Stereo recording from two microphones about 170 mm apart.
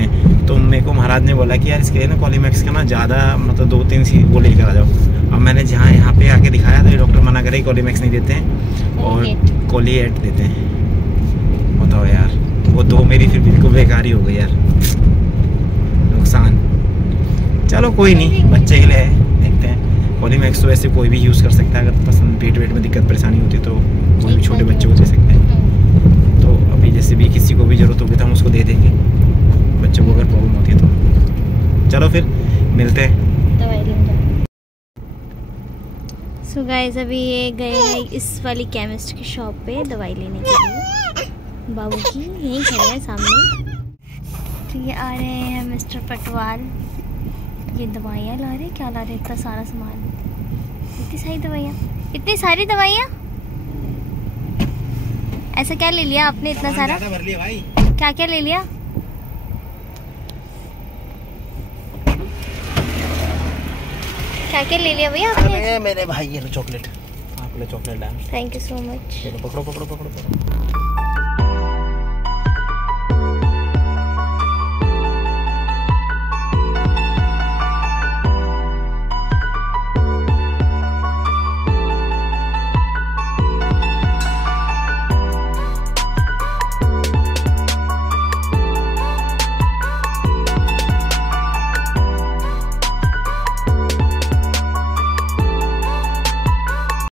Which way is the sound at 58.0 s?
15° left (ahead or behind).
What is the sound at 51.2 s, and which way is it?
A woman's voice, 10° left (ahead or behind).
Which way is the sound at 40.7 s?
50° right (ahead or behind).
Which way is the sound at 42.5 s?
40° right (ahead or behind).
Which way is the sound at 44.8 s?
10° left (ahead or behind).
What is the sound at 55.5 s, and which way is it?
A woman's voice, 15° left (ahead or behind).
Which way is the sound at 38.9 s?
Centre (ahead or behind).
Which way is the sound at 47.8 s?
10° left (ahead or behind).